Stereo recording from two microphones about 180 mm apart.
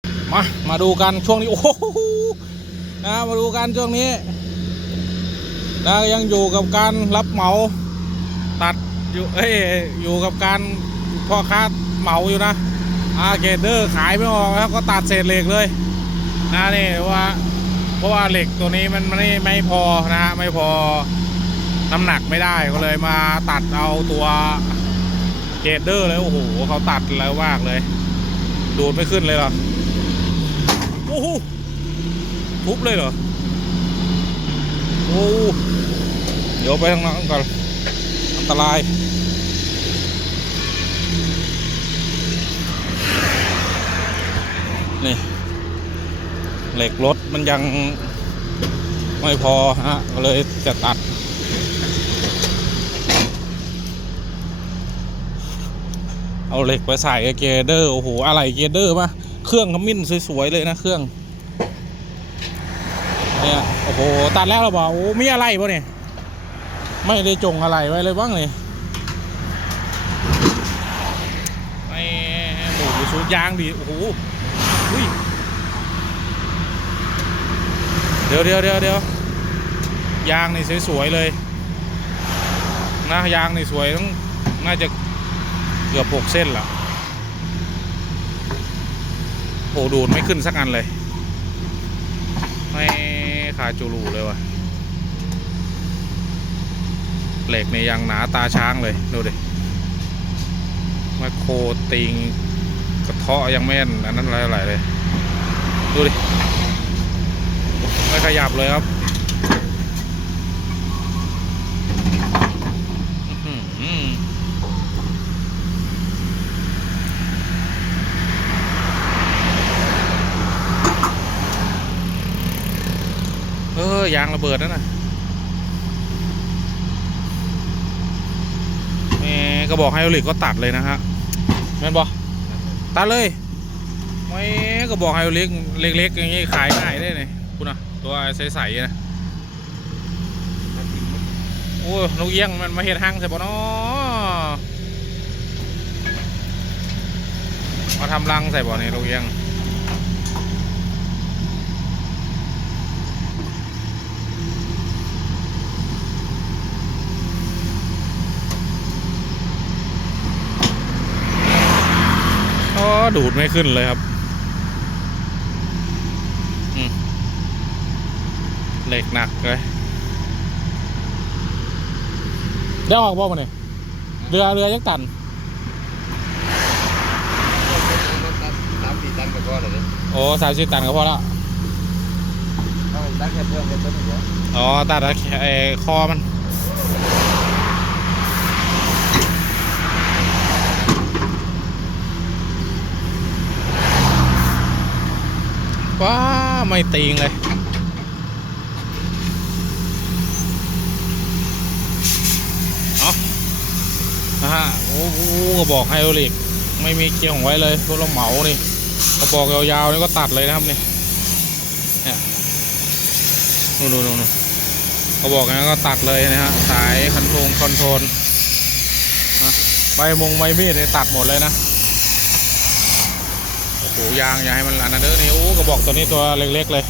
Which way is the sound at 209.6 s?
15° right (ahead or behind).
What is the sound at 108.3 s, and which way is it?
Speech, 15° right (ahead or behind).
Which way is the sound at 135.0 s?
15° right (ahead or behind).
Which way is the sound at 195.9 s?
20° right (ahead or behind).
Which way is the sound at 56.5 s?
15° right (ahead or behind).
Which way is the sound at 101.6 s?
15° right (ahead or behind).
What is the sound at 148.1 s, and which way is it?
Speech, 10° right (ahead or behind).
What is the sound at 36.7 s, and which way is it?
Speech, 10° right (ahead or behind).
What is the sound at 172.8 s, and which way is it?
Speech, 30° right (ahead or behind).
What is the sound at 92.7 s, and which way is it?
Vehicle, 15° right (ahead or behind).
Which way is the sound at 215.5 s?
5° right (ahead or behind).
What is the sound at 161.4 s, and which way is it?
Vehicle, 55° right (ahead or behind).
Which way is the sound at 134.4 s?
15° right (ahead or behind).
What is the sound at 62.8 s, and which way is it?
Vehicle, 65° right (ahead or behind).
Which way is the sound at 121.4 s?
50° right (ahead or behind).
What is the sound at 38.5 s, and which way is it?
Speech, 15° right (ahead or behind).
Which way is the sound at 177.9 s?
65° right (ahead or behind).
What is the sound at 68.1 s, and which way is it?
Speech, 30° right (ahead or behind).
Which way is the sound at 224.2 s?
10° right (ahead or behind).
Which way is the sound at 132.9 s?
15° right (ahead or behind).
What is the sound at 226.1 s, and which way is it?
Speech, centre (ahead or behind).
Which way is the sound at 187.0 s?
55° right (ahead or behind).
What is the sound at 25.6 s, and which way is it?
Speech, 10° right (ahead or behind).